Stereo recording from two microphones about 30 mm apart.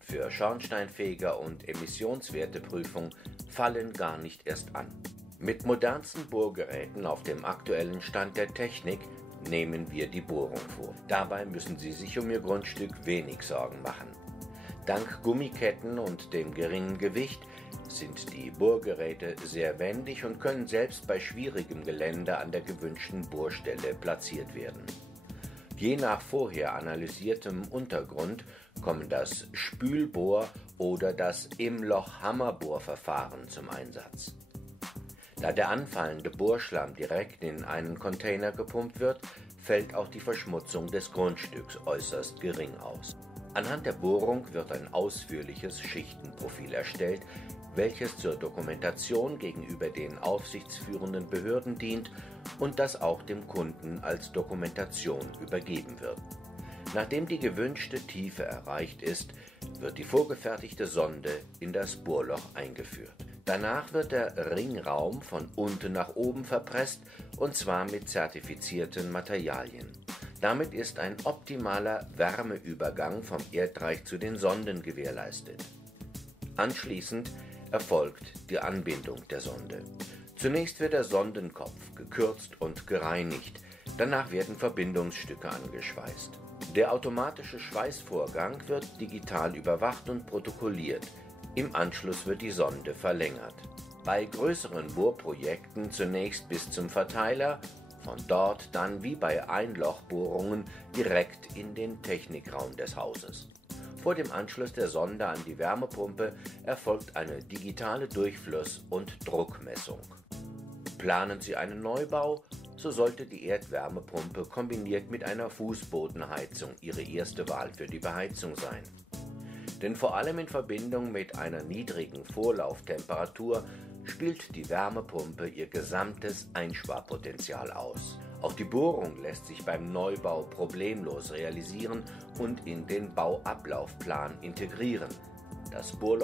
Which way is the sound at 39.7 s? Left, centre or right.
Centre.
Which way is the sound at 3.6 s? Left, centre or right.
Left.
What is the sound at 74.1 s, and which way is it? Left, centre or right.
Speech, centre.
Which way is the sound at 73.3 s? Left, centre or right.
Centre.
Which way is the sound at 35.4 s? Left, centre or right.
Centre.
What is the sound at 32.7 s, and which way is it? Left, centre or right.
Speech, right.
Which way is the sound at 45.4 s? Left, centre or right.
Centre.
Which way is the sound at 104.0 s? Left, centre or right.
Centre.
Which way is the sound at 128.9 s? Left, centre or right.
Centre.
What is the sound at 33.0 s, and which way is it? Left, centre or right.
Speech, centre.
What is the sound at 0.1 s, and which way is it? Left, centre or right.
Speech, centre.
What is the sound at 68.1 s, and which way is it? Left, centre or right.
Speech, centre.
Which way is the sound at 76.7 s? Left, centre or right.
Centre.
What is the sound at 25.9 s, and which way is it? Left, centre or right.
Speech, centre.